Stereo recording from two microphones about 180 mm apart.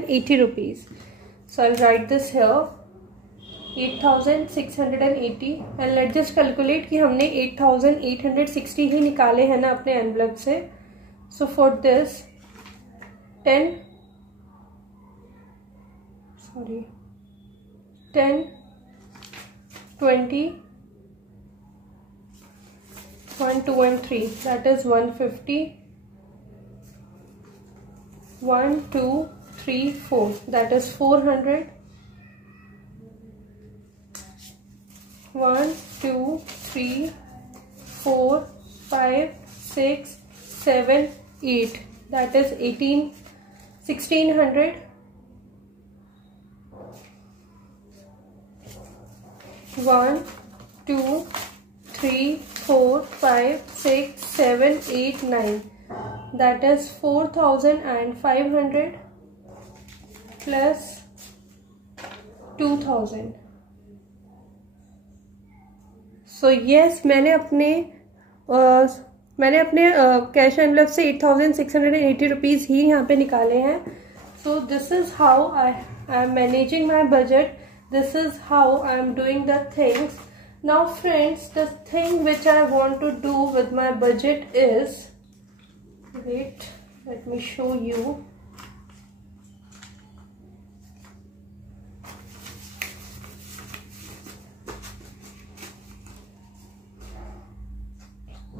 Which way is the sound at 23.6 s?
50° right (ahead or behind).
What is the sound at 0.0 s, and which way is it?
A woman's voice, 50° right (ahead or behind).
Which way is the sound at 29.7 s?
55° right (ahead or behind).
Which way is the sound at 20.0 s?
55° right (ahead or behind).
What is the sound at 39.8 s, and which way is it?
Speech, 55° right (ahead or behind).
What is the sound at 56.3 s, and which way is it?
A woman's voice, 55° right (ahead or behind).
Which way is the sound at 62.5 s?
55° right (ahead or behind).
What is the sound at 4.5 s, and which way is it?
A woman's voice, 55° right (ahead or behind).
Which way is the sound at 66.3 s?
60° right (ahead or behind).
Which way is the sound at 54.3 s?
55° right (ahead or behind).